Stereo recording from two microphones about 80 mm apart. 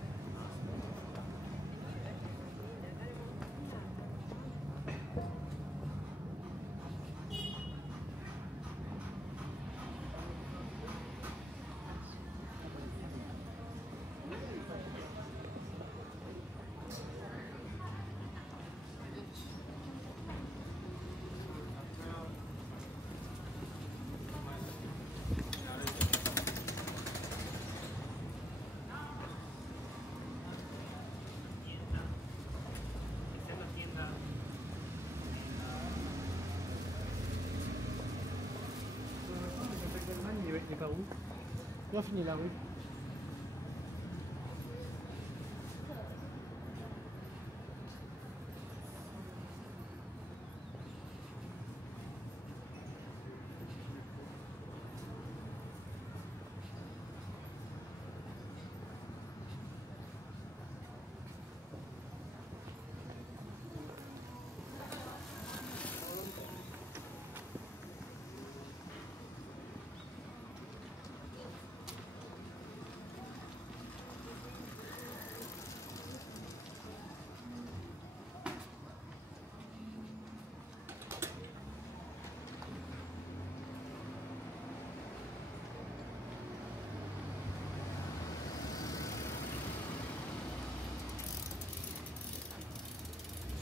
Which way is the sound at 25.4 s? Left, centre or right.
Centre.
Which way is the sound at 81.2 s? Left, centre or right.
Right.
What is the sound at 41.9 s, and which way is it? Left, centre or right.
Speech, right.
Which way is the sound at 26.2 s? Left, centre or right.
Left.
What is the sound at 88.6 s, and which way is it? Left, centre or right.
Vehicle, left.